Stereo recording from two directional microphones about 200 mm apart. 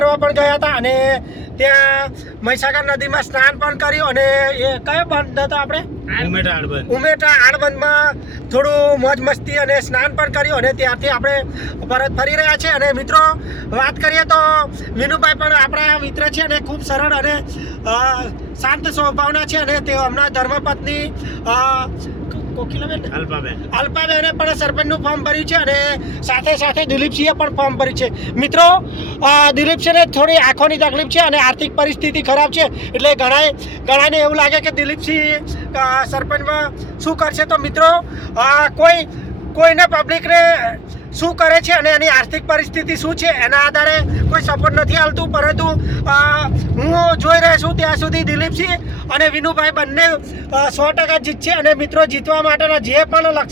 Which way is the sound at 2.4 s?
15° left (ahead or behind).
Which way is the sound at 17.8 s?
30° left (ahead or behind).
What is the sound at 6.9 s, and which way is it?
Speech, 20° left (ahead or behind).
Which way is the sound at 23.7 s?
30° left (ahead or behind).